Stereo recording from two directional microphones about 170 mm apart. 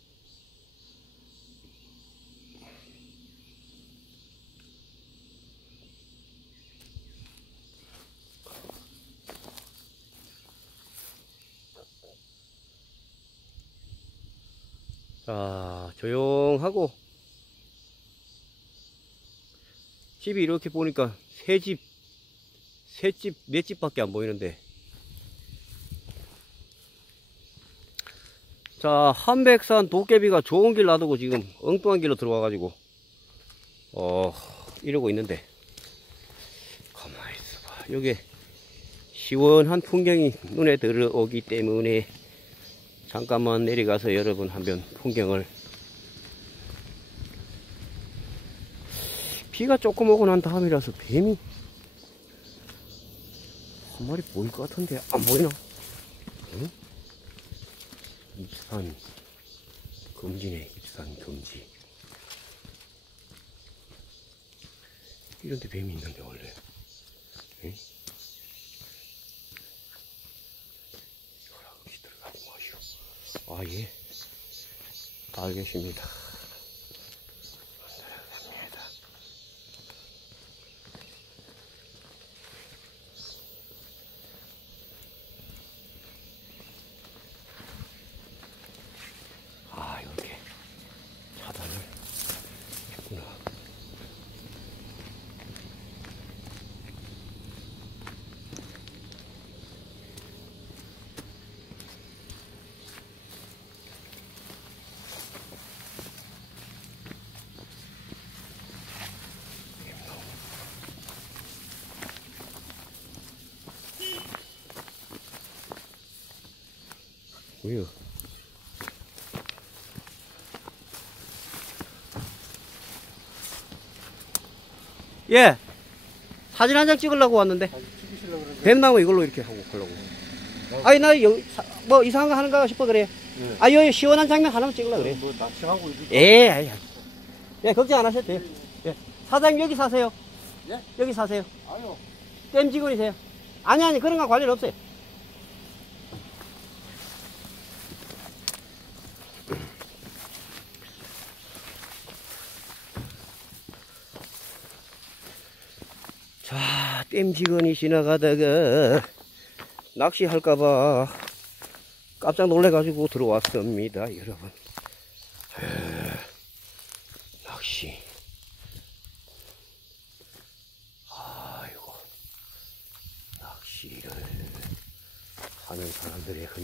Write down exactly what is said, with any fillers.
자, 조용하고 집이 이렇게 보니까 세 집, 세 집, 네 집밖에 안 보이는데. 자, 한백산 도깨비가 좋은 길 놔두고 지금 엉뚱한 길로 들어와가지고 어 이러고 있는데, 가만히 있어봐. 여기 시원한 풍경이 눈에 들어오기 때문에 잠깐만 내려가서 여러분 한번 풍경을. 비가 조금 오고 난 다음이라서 뱀이 한 마리 보일 것 같은데 안 보이나? 응? 입산 금지네. 입산 금지. 이런데 뱀이 있는데 원래. 응? 허락없이 들어가지 마시오. 아, 예. 알겠습니다. 왜요? 예, 사진 한 장 찍으려고 왔는데. 뱀나무 이걸로 이렇게 하고 가려고. 어. 아니 나 여, 뭐 이상한 거 하는가 싶어 그래. 예. 아 여기 시원한 장면 하나만 찍으려고 그래. 뭐 낚시하고 이렇게. 예, 아이, 예, 걱정 안 하셔도 돼요. 예. 사장님 여기 사세요? 예? 여기 사세요? 아니요. 댐 직원이세요? 아니 아니 그런 거 관련 없어요. 자, 댐 직원이 지나가다가 낚시할까봐 깜짝 놀래가지고 들어왔습니다, 여러분. 에, 낚시. 아이고, 낚시를 하는 사람들의 흔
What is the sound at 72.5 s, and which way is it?
Whispering, 20° left (ahead or behind).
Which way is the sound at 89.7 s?
10° left (ahead or behind).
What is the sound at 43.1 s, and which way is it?
Speech, 10° left (ahead or behind).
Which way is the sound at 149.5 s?
10° left (ahead or behind).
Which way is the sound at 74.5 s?
75° right (ahead or behind).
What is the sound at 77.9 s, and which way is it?
Whispering, 20° left (ahead or behind).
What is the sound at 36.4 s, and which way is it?
Whispering, 5° left (ahead or behind).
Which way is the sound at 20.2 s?
5° left (ahead or behind).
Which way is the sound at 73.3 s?
5° left (ahead or behind).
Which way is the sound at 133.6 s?
Centre (ahead or behind).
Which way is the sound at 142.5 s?
5° left (ahead or behind).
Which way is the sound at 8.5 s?
10° left (ahead or behind).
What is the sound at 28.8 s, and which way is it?
Speech, 10° left (ahead or behind).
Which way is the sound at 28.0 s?
10° left (ahead or behind).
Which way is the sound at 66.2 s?
Centre (ahead or behind).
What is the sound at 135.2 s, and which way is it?
Speech, 45° right (ahead or behind).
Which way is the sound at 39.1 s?
5° left (ahead or behind).